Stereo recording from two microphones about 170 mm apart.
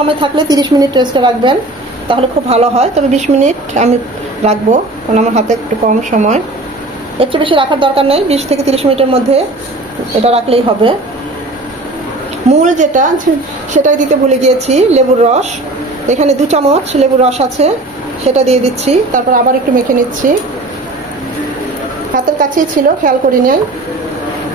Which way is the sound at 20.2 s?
50° right (ahead or behind).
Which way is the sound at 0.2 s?
25° right (ahead or behind).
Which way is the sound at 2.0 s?
40° right (ahead or behind).